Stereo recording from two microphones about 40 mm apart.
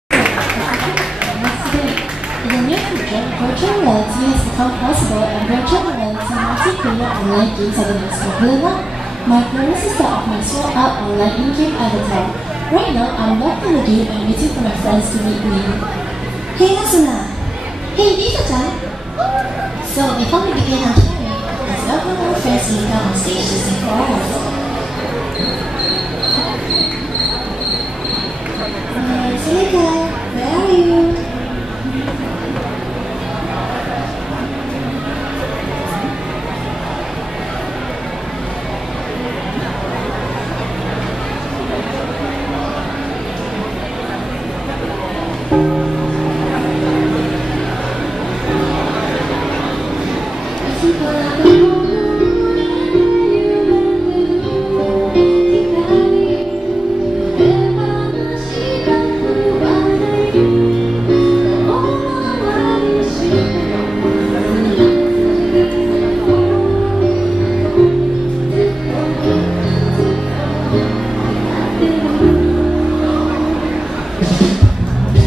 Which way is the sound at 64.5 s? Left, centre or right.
Centre.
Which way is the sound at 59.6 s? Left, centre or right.
Centre.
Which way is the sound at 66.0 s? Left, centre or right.
Centre.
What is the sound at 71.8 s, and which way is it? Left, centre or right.
Music, centre.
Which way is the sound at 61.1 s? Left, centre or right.
Centre.